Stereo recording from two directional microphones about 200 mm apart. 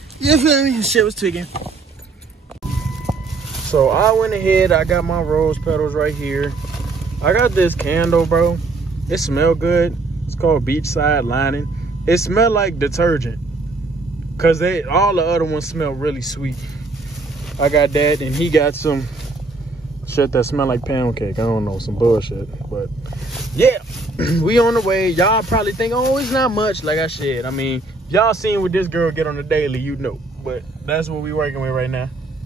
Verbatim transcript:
You feel me? Shit was tweaking. So I went ahead, I got my rose petals right here. I got this candle, bro. It smells good. It's called Beachside Lining. It smelled like detergent. Cause they all the other ones smell really sweet. I got that, and he got some shit that smell like pound cake. I don't know, some bullshit. But yeah, we on the way. Y'all probably think, oh, it's not much, like I said. I mean, y'all seen what this girl get on the daily, you know. But that's what we working with right now.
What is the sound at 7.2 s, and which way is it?
A man's voice, 10° left (ahead or behind).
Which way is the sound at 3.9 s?
5° left (ahead or behind).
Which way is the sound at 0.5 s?
Centre (ahead or behind).